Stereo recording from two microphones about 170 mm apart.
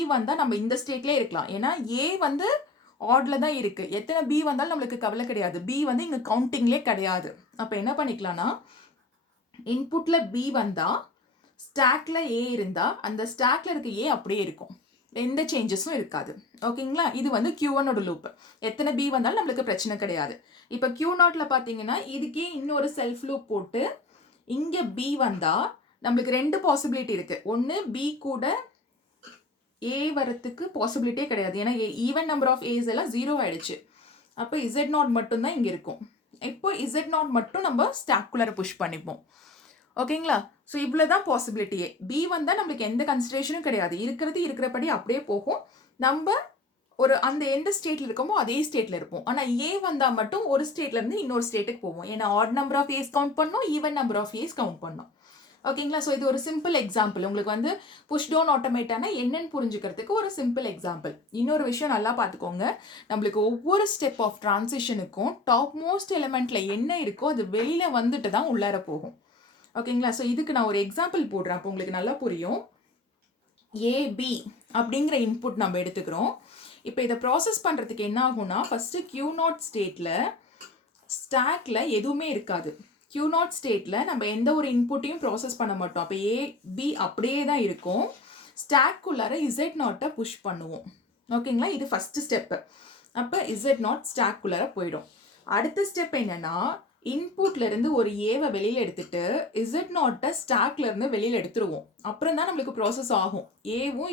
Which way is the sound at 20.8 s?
20° left (ahead or behind).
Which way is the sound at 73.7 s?
35° left (ahead or behind).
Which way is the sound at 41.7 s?
20° left (ahead or behind).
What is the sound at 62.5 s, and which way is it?
Speech, 25° left (ahead or behind).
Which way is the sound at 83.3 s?
30° left (ahead or behind).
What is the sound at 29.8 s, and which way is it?
A woman's voice, 25° left (ahead or behind).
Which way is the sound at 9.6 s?
25° left (ahead or behind).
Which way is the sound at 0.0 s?
25° left (ahead or behind).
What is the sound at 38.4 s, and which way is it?
A woman's voice, 5° left (ahead or behind).